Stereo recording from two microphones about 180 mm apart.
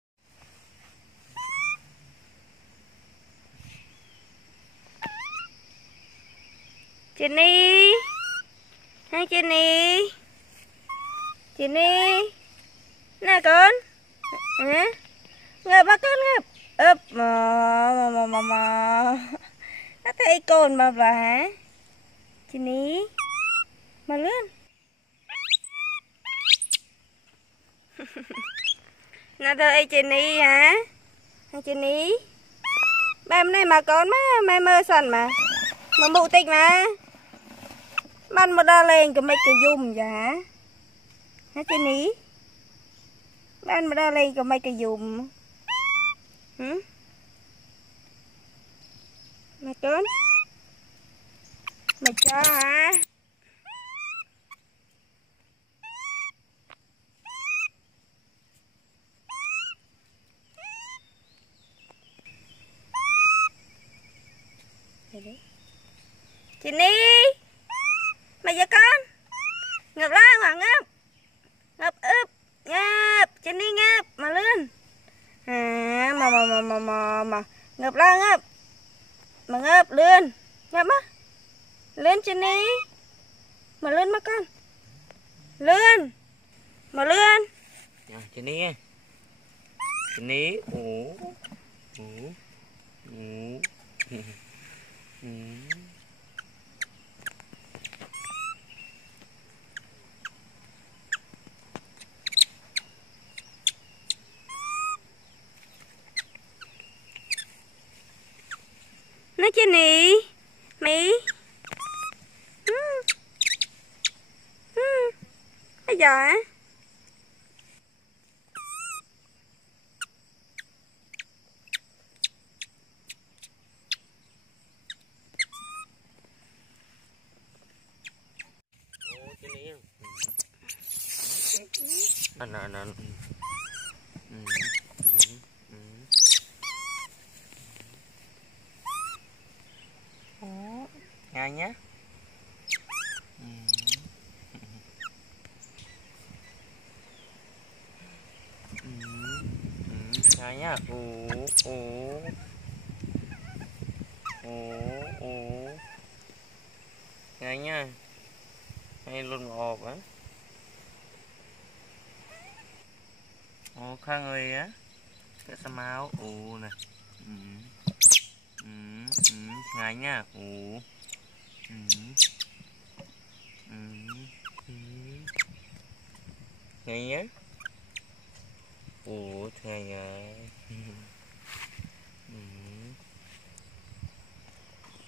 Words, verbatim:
Jenny, hai Jenny, Jenny, nè con, hả? Ngập mà con ngập, ấp mà mà mà mà mà, nó thấy con mà bà hả? Jenny, mà lên, nó thấy Jenny hả? Hai Jenny, ba hôm nay mà con má mày mơ sần mà, mà mụ tịch mà. Bạn một đo lên cái mấy cái zoom vậy hả? Hả Jenny? Bạn một đo lên cái mấy cái zoom. Hử? Mày con? Mày cho hả? Jenny, mày giờ con ngập ra ngoài ngập ngập ướp ngập Jenny ngập mà lên à mà mà mà mà mà mà ngập ra ngập mà ngập lên ngập á lên Jenny mà lên mà con lên mà lên Jenny Jenny ủ ủ ủ nó Jenny mày ừ. Ừ. Bây giờ á anh anh anh ngay nhé. Ngay nhá. Ồ ồ ồ ồ ngay nhá. Ngay luôn ngọt á. Ồ khang ơi á. Cái sa máu ồ nè. Ừ. Ừ. Ừ. Ngay nhá. Ồ. Ừ. Ừ. Ừ. Ngay nhá. Ủa thầy ơi. Ừ.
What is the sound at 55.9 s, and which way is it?
Owl, 20° right (ahead or behind).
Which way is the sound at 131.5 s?
60° right (ahead or behind).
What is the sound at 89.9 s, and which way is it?
Speech, 45° right (ahead or behind).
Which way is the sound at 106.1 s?
5° right (ahead or behind).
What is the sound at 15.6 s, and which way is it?
Speech, 5° left (ahead or behind).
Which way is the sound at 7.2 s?
10° right (ahead or behind).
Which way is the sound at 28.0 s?
Centre (ahead or behind).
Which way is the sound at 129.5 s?
25° right (ahead or behind).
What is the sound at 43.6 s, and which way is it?
Speech, 5° right (ahead or behind).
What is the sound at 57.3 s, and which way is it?
Owl, 40° right (ahead or behind).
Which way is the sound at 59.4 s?
45° right (ahead or behind).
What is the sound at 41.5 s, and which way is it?
A woman's voice, 10° right (ahead or behind).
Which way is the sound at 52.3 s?
Centre (ahead or behind).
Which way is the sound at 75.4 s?
Centre (ahead or behind).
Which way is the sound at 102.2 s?
10° right (ahead or behind).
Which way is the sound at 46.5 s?
Centre (ahead or behind).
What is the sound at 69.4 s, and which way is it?
Dog, 15° right (ahead or behind).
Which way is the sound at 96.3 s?
20° right (ahead or behind).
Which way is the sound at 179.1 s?
35° left (ahead or behind).